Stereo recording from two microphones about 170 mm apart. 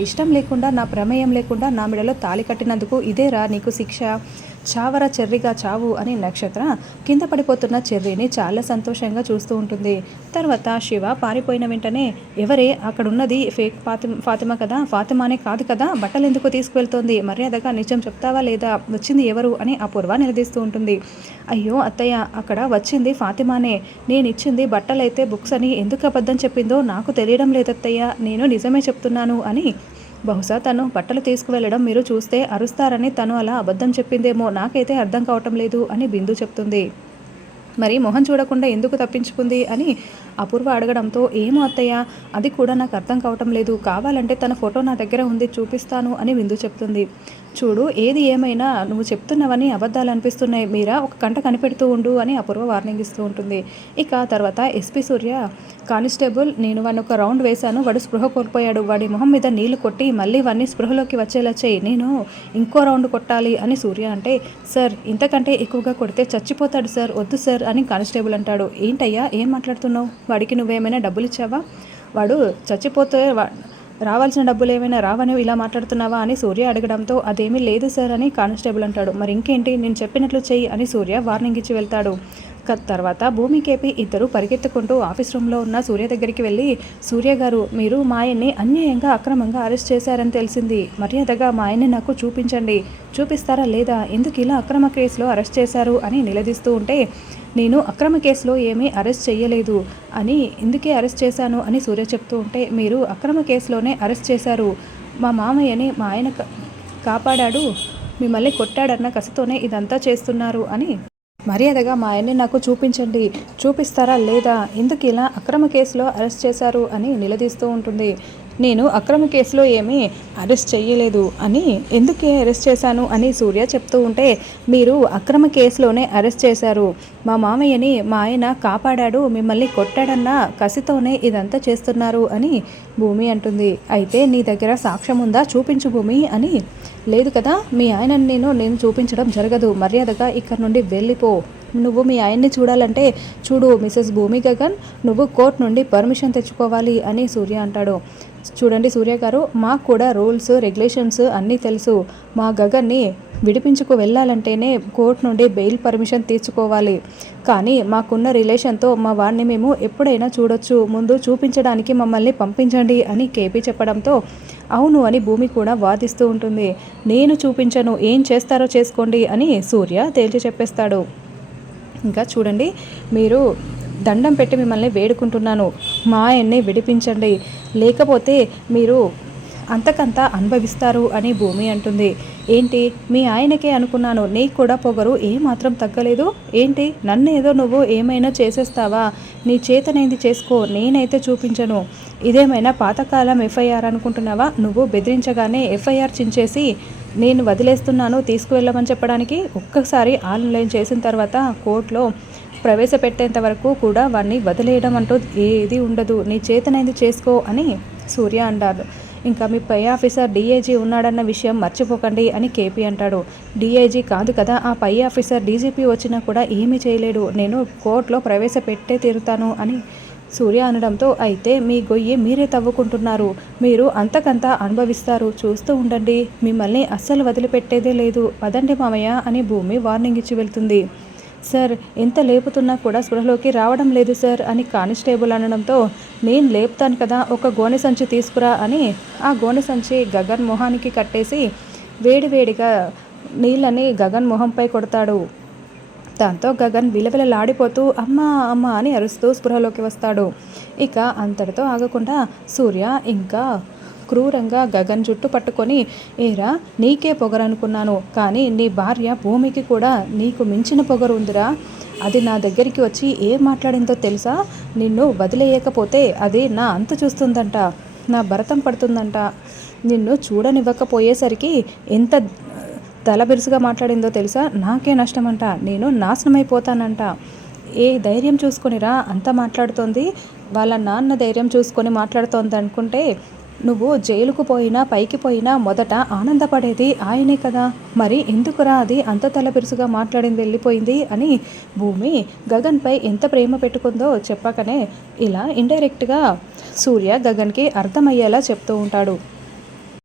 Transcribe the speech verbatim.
ఇష్టం లేకుండా నా ప్రమేయం లేకుండా నా మెడలో తాళి కట్టినందుకు ఇదేరా నీకు శిక్ష, చావరా చెర్రిగా చావు అని నక్షత్ర కింద పడిపోతున్న చెర్రీని చాలా సంతోషంగా చూస్తూ ఉంటుంది. తర్వాత శివ పారిపోయిన వెంటనే ఎవరే అక్కడున్నది ఫేక్ ఫాతిమ ఫాతిమా కదా, ఫాతిమానే కాదు కదా, బట్టలు ఎందుకు తీసుకువెళ్తోంది, మర్యాదగా నిజం చెప్తావా లేదా, వచ్చింది ఎవరు అని అపూర్వ నిలదీస్తూ ఉంటుంది. అయ్యో అత్తయ్య అక్కడ వచ్చింది ఫాతిమానే, నేను ఇచ్చింది బట్టలైతే బుక్స్ అని ఎందుకు అబద్ధం చెప్పిందో నాకు తెలియడం లేదత్తయ్య, నేను నిజమే చెప్తున్నాను అని. బహుశా తను బట్టలు తీసుకువెళ్ళడం మీరు చూస్తే అరుస్తారని తను అలా అబద్ధం చెప్పిందేమో, నాకైతే అర్థం కావటం లేదు అని బిందు చెప్తుంది. మరి మొహం చూడకుండా ఎందుకు తప్పించుకుంది అని అపూర్వ అడగడంతో ఏమో అత్తయ్య అది కూడా నాకు అర్థం కావటం లేదు, కావాలంటే తన ఫోటో నా దగ్గర ఉంది చూపిస్తాను అని బిందు చెప్తుంది. చూడు ఏది ఏమైనా నువ్వు చెప్తున్నవని అబద్ధాలు అనిపిస్తున్నాయి, మీరా ఒక కంట కనిపెడుతూ ఉండు అని అపూర్వ వార్నింగ్ ఇస్తూ ఉంటుంది. ఇక తర్వాత ఎస్పీ సూర్య కానిస్టేబుల్ నేను వాడిని ఒక రౌండ్ వేశాను, వాడు స్పృహ కోల్పోయాడు, వాడి మొహం మీద నీళ్లు కొట్టి మళ్ళీ వాడిని స్పృహలోకి వచ్చేలా చేయి, నేను ఇంకో రౌండ్ కొట్టాలి అని సూర్య అంటే సార్ ఇంతకంటే ఎక్కువగా కొడితే చచ్చిపోతాడు సార్, వద్దు సార్ అని కానిస్టేబుల్ అంటాడు. ఏంటయ్యా ఏం మాట్లాడుతున్నావు, వాడికి నువ్వేమైనా డబ్బులు ఇచ్చావా, వాడు చచ్చిపోతే రావాల్సిన డబ్బులు ఏమైనా రావని ఇలా మాట్లాడుతున్నావా అని సూర్య అడగడంతో అదేమీ లేదు సార్ అని కానిస్టేబుల్ అంటాడు. మరి ఇంకేంటి నేను చెప్పినట్లు చెయ్యి అని సూర్య వార్నింగ్ ఇచ్చి వెళ్తాడు. తర్వాత భూమి కేపి ఇద్దరు పరిగెత్తుకుంటూ ఆఫీస్ రూమ్లో ఉన్న సూర్య దగ్గరికి వెళ్ళి సూర్య గారు మీరు మా ఆయన్ని అన్యాయంగా అక్రమంగా అరెస్ట్ చేశారని తెలిసింది, మర్యాదగా మా ఆయన్ని నాకు చూపించండి, చూపిస్తారా లేదా, ఎందుకు ఇలా అక్రమ కేసులో అరెస్ట్ చేశారు అని నిలదీస్తూ ఉంటే నేను అక్రమ కేసులో ఏమీ అరెస్ట్ చేయలేదు అని ఎందుకే అరెస్ట్ చేశాను అని సూర్య చెప్తూ ఉంటే మీరు అక్రమ కేసులోనే అరెస్ట్ చేశారు, మా మామయ్యని మా ఆయన కాపాడాడు, మిమ్మల్ని కొట్టాడన్న కసితోనే ఇదంతా చేస్తున్నారు అని, మర్యాదగా మా ఆయన్ని నాకు చూపించండి, చూపిస్తారా లేదా, ఎందుకు ఇలా అక్రమ కేసులో అరెస్ట్ చేశారు అని నిలదీస్తూ ఉంటుంది. నేను అక్రమ కేసులో ఏమీ అరెస్ట్ చేయలేదు అని ఎందుకే అరెస్ట్ చేశాను అని సూర్య చెప్తూ ఉంటే మీరు అక్రమ కేసులోనే అరెస్ట్ చేశారు, మా మామయ్యని మా ఆయన కాపాడాడు, మిమ్మల్ని కొట్టాడన్న కసితోనే ఇదంతా చేస్తున్నారు అని భూమి అంటుంది. అయితే నీ దగ్గర సాక్ష్యం ఉందా, చూపించు భూమి అని. లేదు కదా, మీ ఆయన నేను నేను చూపించడం జరగదు, మర్యాదగా ఇక్కడ నుండి వెళ్ళిపో, నువ్వు మీ ఆయన్ని చూడాలంటే చూడు మిసెస్ భూమి గగన్, నువ్వు కోర్టు నుండి పర్మిషన్ తెచ్చుకోవాలి అని సూర్య అంటాడు. చూడండి సూర్య గారు, మాకు కూడా రూల్స్ రెగ్యులేషన్స్ అన్నీ తెలుసు, మా గగన్ని విడిపించుకు వెళ్ళాలంటేనే కోర్టు నుండి బెయిల్ పర్మిషన్ తీసుకోవాలి, కానీ మాకున్న రిలేషన్తో మా వాడిని మేము ఎప్పుడైనా చూడొచ్చు, ముందు చూపించడానికి మమ్మల్ని పంపించండి అని కేపీ చెప్పడంతో అవును అని భూమి కూడా వాదిస్తూ ఉంటుంది. నేను చూపించను, ఏం చేస్తారో చేసుకోండి అని సూర్య తేల్చి చెప్పేస్తాడు. ఇంకా చూడండి, మీరు దండం పెట్టి మిమ్మల్ని వేడుకుంటున్నాను, మా ఆయన్ని విడిపించండి, లేకపోతే మీరు అంతకంతా అనుభవిస్తారు అని భూమి అంటుంది. ఏంటి, మీ ఆయనకే అనుకున్నాను, నీకు కూడా పొగరు ఏమాత్రం తగ్గలేదు ఏంటి, నన్ను ఏదో నువ్వు ఏమైనా చేసేస్తావా, నీ చేతనేది చేసుకో, నేనైతే చూపించను, ఇదేమైనా పాతకాలం ఎఫ్ఐఆర్ అనుకుంటున్నావా, నువ్వు బెదిరించగానే ఎఫ్ఐఆర్ చించేసి నేను వదిలేస్తున్నాను తీసుకువెళ్ళమని చెప్పడానికి, ఒక్కసారి ఆన్లైన్ చేసిన తర్వాత కోర్టులో ప్రవేశపెట్టేంత వరకు కూడా వాడిని వదిలేయడం అంటూ ఏది ఉండదు, నీ చేతనైంది చేసుకో అని సూర్య అంటారు. ఇంకా మీ పై ఆఫీసర్ డిఐజీ ఉన్నాడన్న విషయం మర్చిపోకండి అని కేపీ అంటాడు. డిఐజీ కాదు కదా, ఆ పై ఆఫీసర్ డీజీపీ వచ్చినా కూడా ఏమీ చేయలేడు, నేను కోర్టులో ప్రవేశపెట్టే తీరుతాను అని సూర్య అనడంతో, అయితే మీ గొయ్యి మీరే తవ్వుకుంటున్నారు, మీరు అంతకంతా అనుభవిస్తారు, చూస్తూ ఉండండి, మిమ్మల్ని అస్సలు వదిలిపెట్టేదే లేదు, పదండి మామయ్య అని భూమి వార్నింగ్ ఇచ్చి వెళ్తుంది. సార్, ఎంత లేపుతున్నా కూడా స్పృహలోకి రావడం లేదు సార్ అని కానిస్టేబుల్ అనడంతో, నేను లేపుతాను కదా, ఒక గోనె సంచి తీసుకురా అని ఆ గోనె సంచి గగన్ మొహానికి కట్టేసి వేడివేడిగా నీళ్ళని గగన్ మొహంపై కొడతాడు. దాంతో గగన్ విలవిలలాడిపోతూ అమ్మా అమ్మ అని అరుస్తూ స్పృహలోకి వస్తాడు. ఇక అంతటితో ఆగకుండా సూర్య ఇంకా క్రూరంగా గగన్ జుట్టు పట్టుకొని, ఏరా నీకే పొగరనుకున్నాను, కానీ నీ భార్య భూమికి కూడా నీకు మించిన పొగరు ఉందిరా, అది నా దగ్గరికి వచ్చి ఏం మాట్లాడిందో తెలుసా, నిన్ను వదిలేయకపోతే అది నా అంతు చూస్తుందంట, నా భరతం పడుతుందంట, నిన్ను చూడనివ్వకపోయేసరికి ఎంత తలబిరుసుగా మాట్లాడిందో తెలుసా, నాకే నష్టమంట, నేను నాశనమైపోతానంట, ఏ ధైర్యం చూసుకొనిరా అంత మాట్లాడుతోంది, వాళ్ళ నాన్న ధైర్యం చూసుకొని మాట్లాడుతోంది అనుకుంటే, నువ్వు జైలుకు పోయినా పైకి పోయినా మొదట ఆనందపడేది ఆయనే కదా, మరి ఎందుకురా అది అంత తలబిరుసుగా మాట్లాడింది వెళ్ళిపోయింది అని భూమి గగన్పై ఎంత ప్రేమ పెట్టుకుందో చెప్పకనే ఇలా ఇండైరెక్ట్గా సూర్య గగన్కి అర్థమయ్యేలా చెప్తూ ఉంటాడు.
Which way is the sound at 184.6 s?
10° right (ahead or behind).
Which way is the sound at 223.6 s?
10° right (ahead or behind).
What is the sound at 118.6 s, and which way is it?
A woman's voice, 25° right (ahead or behind).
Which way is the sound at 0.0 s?
15° right (ahead or behind).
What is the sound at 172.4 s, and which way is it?
Speech, 10° right (ahead or behind).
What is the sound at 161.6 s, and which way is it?
Speech, 15° right (ahead or behind).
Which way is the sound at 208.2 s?
15° right (ahead or behind).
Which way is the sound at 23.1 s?
15° right (ahead or behind).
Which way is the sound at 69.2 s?
20° right (ahead or behind).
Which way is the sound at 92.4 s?
15° right (ahead or behind).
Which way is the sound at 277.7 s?
15° right (ahead or behind).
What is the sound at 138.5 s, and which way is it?
A woman's voice, 20° right (ahead or behind).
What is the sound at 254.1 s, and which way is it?
A woman's voice, 25° right (ahead or behind).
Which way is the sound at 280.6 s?
25° right (ahead or behind).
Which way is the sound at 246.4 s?
15° right (ahead or behind).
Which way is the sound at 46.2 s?
15° right (ahead or behind).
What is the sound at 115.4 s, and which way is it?
A woman's voice, 20° right (ahead or behind).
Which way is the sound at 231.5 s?
10° right (ahead or behind).